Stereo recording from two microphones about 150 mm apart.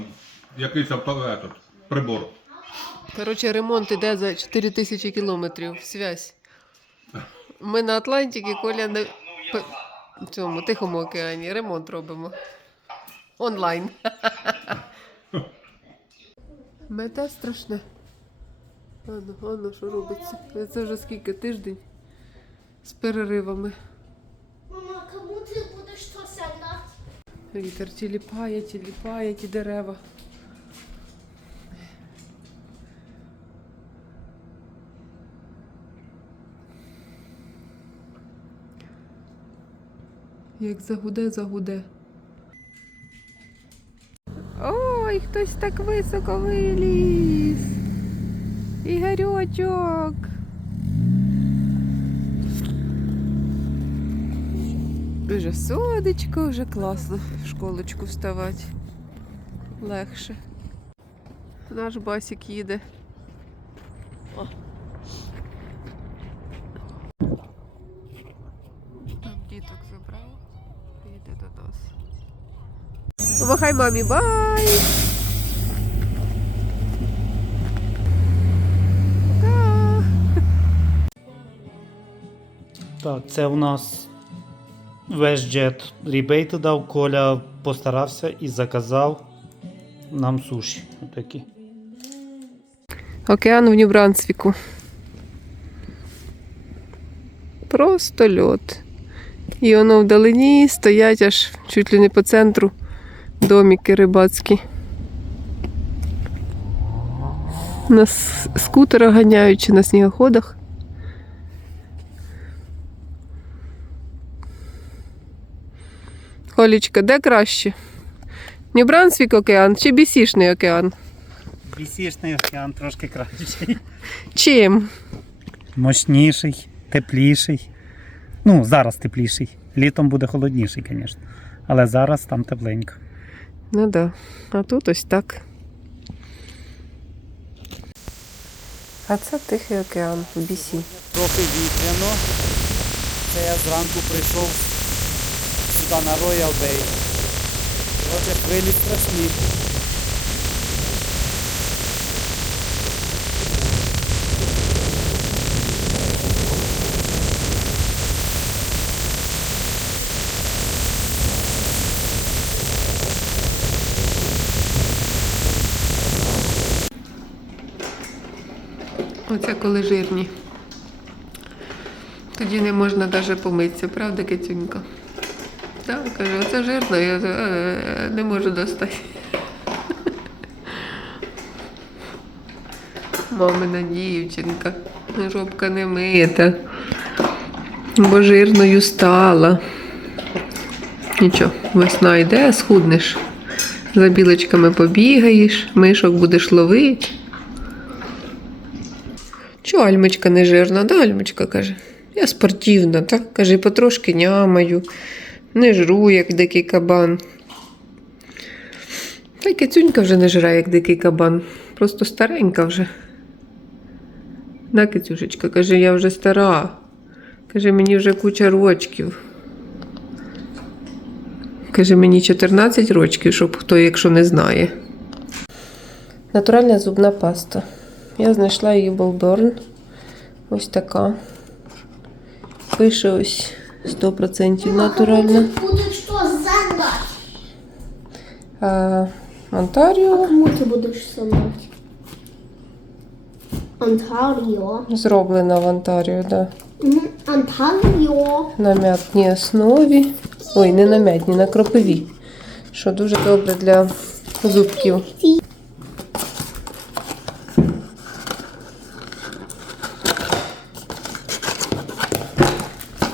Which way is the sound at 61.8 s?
5° left (ahead or behind).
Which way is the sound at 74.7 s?
10° right (ahead or behind).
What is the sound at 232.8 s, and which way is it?
Speech, 5° left (ahead or behind).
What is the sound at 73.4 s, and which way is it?
Speech, 10° left (ahead or behind).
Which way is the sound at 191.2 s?
Centre (ahead or behind).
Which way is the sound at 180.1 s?
Centre (ahead or behind).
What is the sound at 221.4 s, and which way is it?
Speech, 5° left (ahead or behind).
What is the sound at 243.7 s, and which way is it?
A child's voice, 15° left (ahead or behind).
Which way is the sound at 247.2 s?
15° left (ahead or behind).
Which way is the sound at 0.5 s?
5° left (ahead or behind).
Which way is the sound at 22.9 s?
Centre (ahead or behind).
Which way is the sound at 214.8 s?
10° left (ahead or behind).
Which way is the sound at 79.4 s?
Centre (ahead or behind).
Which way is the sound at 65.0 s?
40° left (ahead or behind).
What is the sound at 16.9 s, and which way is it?
Speech, 20° left (ahead or behind).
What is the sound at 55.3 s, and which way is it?
Speech, centre (ahead or behind).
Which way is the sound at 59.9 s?
Centre (ahead or behind).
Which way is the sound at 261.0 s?
20° left (ahead or behind).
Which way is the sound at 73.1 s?
Centre (ahead or behind).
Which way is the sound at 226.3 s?
Centre (ahead or behind).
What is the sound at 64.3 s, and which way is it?
Speech, 45° left (ahead or behind).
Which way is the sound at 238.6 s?
Centre (ahead or behind).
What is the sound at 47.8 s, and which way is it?
Vehicle, 90° left.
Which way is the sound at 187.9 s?
Centre (ahead or behind).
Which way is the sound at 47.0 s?
65° left (ahead or behind).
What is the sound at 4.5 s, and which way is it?
Speech, 40° left (ahead or behind).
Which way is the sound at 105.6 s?
55° right (ahead or behind).